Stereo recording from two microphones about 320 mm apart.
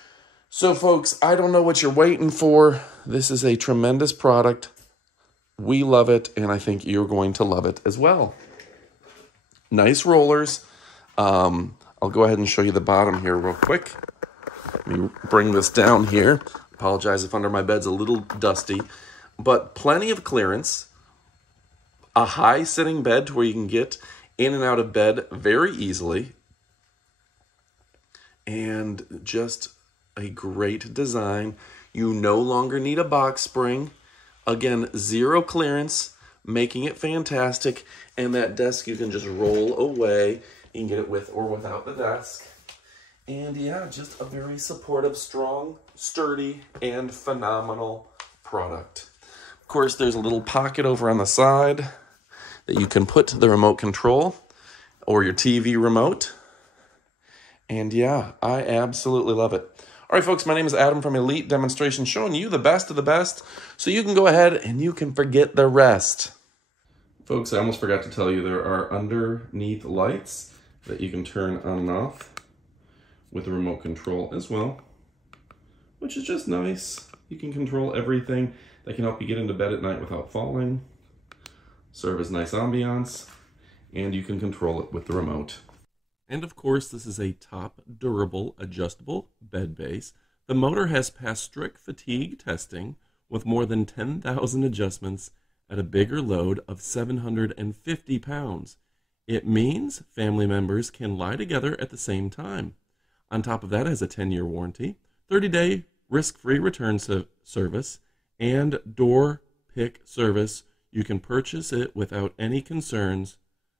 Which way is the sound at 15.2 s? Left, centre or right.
Centre.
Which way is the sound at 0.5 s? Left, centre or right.
Centre.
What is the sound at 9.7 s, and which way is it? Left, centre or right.
Speech, left.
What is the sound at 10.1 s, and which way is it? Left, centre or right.
Speech, centre.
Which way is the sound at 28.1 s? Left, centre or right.
Centre.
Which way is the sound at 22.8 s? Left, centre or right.
Centre.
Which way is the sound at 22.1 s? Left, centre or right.
Centre.